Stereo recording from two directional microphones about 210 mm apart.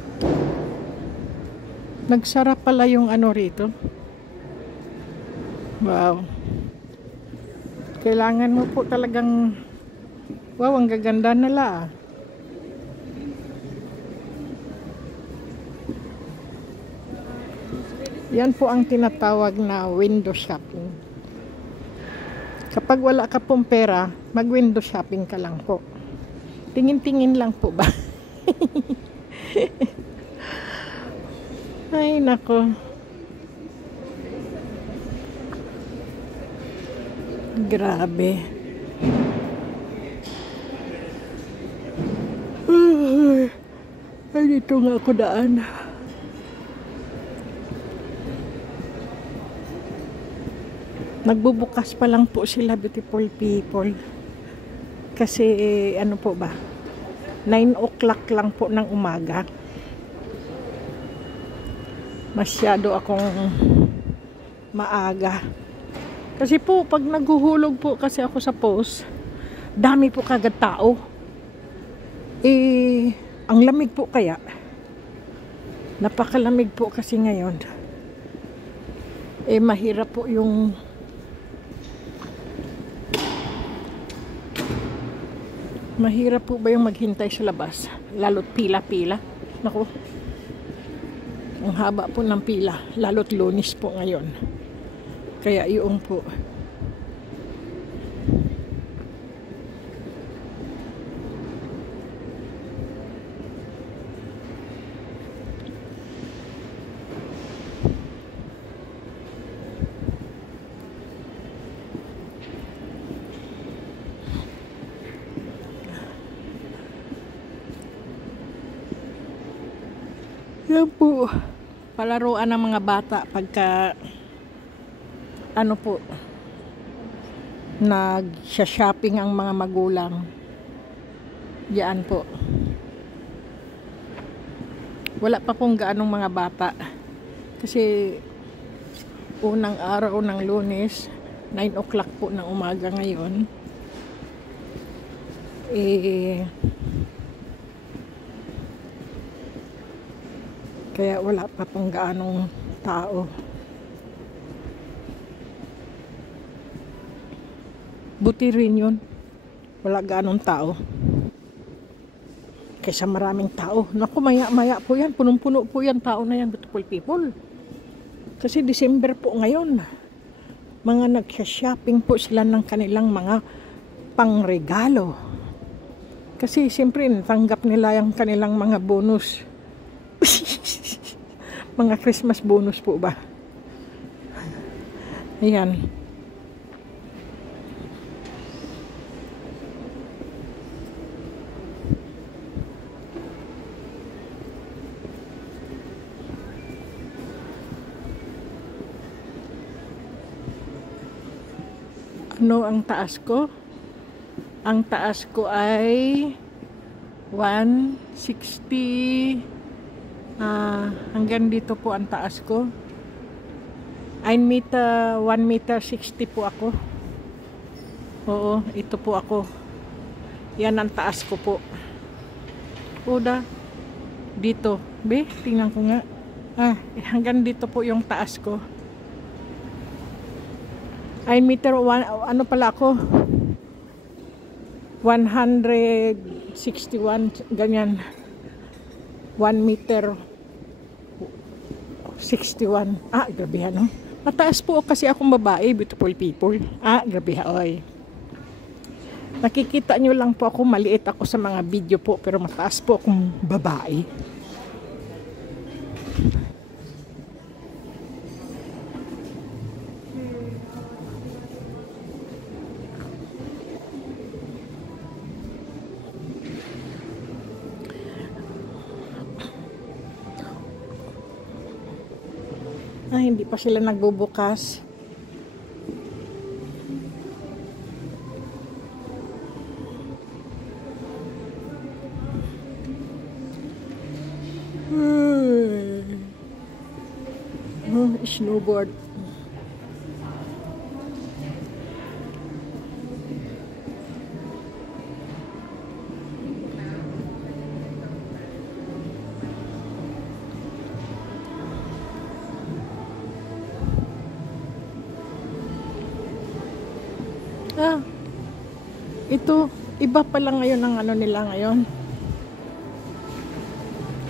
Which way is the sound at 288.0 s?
10° left (ahead or behind).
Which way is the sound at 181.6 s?
10° left (ahead or behind).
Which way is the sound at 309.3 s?
15° left (ahead or behind).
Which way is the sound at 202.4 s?
10° left (ahead or behind).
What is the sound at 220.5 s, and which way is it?
Speech, centre (ahead or behind).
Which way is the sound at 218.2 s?
5° left (ahead or behind).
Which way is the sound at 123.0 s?
25° left (ahead or behind).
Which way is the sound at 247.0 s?
25° left (ahead or behind).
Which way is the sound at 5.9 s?
35° left (ahead or behind).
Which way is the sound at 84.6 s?
5° left (ahead or behind).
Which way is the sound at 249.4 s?
15° left (ahead or behind).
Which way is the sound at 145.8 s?
15° left (ahead or behind).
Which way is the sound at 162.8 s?
25° left (ahead or behind).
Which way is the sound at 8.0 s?
15° left (ahead or behind).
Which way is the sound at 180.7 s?
15° left (ahead or behind).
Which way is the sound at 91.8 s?
20° left (ahead or behind).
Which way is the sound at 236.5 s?
25° left (ahead or behind).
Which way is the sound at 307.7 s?
10° left (ahead or behind).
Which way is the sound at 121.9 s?
Centre (ahead or behind).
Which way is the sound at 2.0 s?
20° left (ahead or behind).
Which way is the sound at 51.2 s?
20° left (ahead or behind).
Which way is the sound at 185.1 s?
20° left (ahead or behind).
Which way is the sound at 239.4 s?
15° left (ahead or behind).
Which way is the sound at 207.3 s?
5° left (ahead or behind).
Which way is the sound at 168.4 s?
35° left (ahead or behind).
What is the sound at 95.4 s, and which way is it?
Speech, 30° left (ahead or behind).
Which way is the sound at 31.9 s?
15° left (ahead or behind).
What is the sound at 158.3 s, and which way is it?
Speech, 25° left (ahead or behind).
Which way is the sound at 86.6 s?
10° left (ahead or behind).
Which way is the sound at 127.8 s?
15° left (ahead or behind).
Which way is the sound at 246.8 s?
20° left (ahead or behind).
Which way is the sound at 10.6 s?
Centre (ahead or behind).